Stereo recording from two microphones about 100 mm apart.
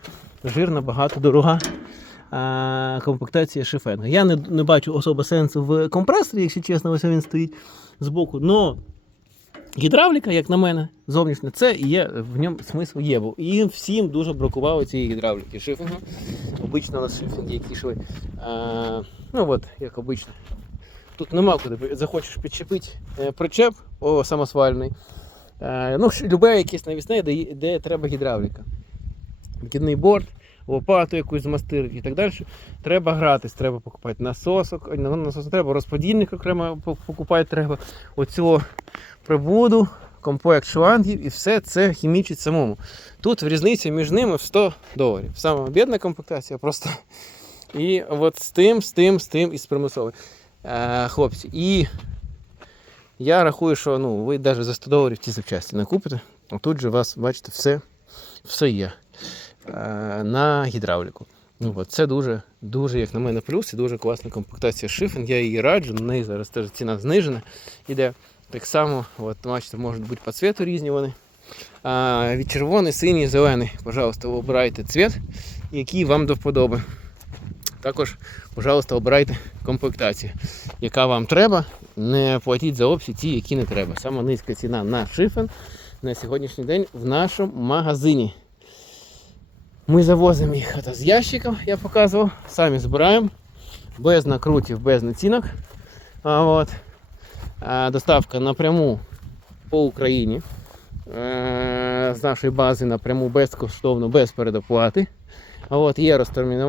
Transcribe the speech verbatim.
жир набагато дорога а, комплектація Шифенга. Я не, не бачу особо сенсу в компресорі, якщо чесно, ось він стоїть збоку. Но гідравліка, як на мене, зовнішня, це і є, в ньому смисл є. Бо їм всім дуже бракувало цієї гідравліки Шифенга. Обично на Шифенгі, які шви. А, ну от, як обично. Тут нема куди, захочеш підчепити причеп о, самосвальний. А, ну, любе якесь навісне, де, де треба гідравліка. Відкидний борт, лопату якусь змастирити і так далі. Треба гратись, треба покупати насосок, насос треба, розподільник окремо покупати треба. Оцього прибуду, комплект шлангів і все це хімічить самому. Тут різниця між ними в сто доларів. Саме бідна комплектація просто. І от з тим, з тим, з тим і з примусовою. Е, хлопці, і я рахую, що ну, ви навіть за сто доларів ті запчасті не купите. А тут же у вас, бачите, все, все є е, на гідравліку. Ну, от, це дуже, дуже, як на мене, плюс і дуже класна комплектація Шифенг. Я її раджу, на неї зараз теж ціна знижена. Іде так само, от, бачите, можуть бути по цвету різні вони. А, від червоний, синій, зелений, пожалуйста, обирайте цвет, який вам до вподоби. Також, пожалуйста, обирайте комплектацію, яка вам треба, не платіть за опції ті, які не треба. Сама низька ціна на Шифенг на сьогоднішній день в нашому магазині. Ми завозимо їх з ящиків, я показував, самі збираємо, без накрутів, без націнок. А, от. А, доставка напряму по Україні, а, з нашої бази напряму безкоштовно, без передоплати. А, от, є розтермінування.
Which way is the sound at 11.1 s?
35° left (ahead or behind).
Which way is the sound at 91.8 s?
25° left (ahead or behind).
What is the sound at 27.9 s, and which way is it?
Speech, 45° left (ahead or behind).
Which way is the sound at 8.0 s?
80° left.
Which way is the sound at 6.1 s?
55° left (ahead or behind).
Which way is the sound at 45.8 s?
15° left (ahead or behind).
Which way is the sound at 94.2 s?
25° left (ahead or behind).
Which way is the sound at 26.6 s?
55° left (ahead or behind).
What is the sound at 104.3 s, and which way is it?
Speech, 35° left (ahead or behind).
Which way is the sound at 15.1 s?
45° left (ahead or behind).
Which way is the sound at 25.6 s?
30° left (ahead or behind).